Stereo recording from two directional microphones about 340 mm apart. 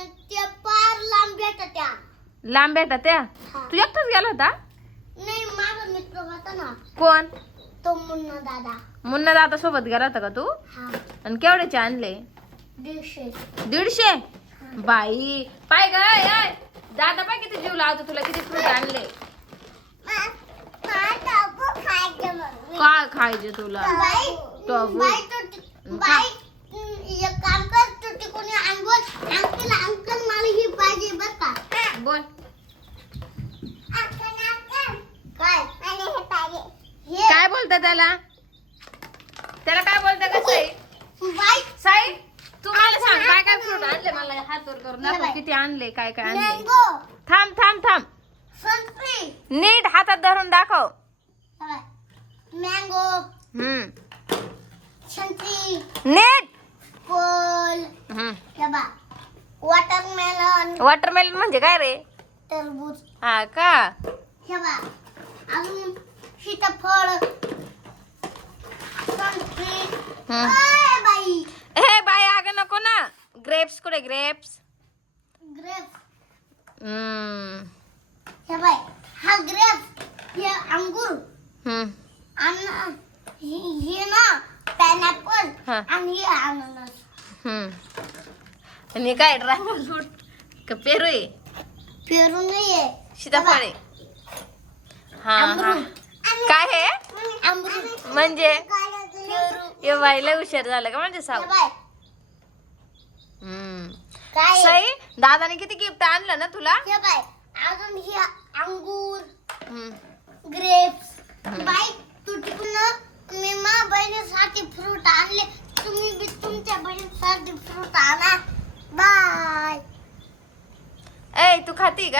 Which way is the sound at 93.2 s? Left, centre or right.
Centre.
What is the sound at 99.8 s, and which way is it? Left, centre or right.
A woman's voice, centre.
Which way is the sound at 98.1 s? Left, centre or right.
Centre.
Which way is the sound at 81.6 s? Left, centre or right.
Centre.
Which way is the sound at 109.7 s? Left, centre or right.
Centre.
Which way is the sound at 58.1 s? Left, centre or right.
Centre.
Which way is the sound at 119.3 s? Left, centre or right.
Centre.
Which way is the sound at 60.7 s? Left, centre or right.
Centre.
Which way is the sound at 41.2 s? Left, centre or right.
Centre.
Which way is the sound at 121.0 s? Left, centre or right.
Centre.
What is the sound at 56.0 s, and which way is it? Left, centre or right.
Speech, centre.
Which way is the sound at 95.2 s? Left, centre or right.
Centre.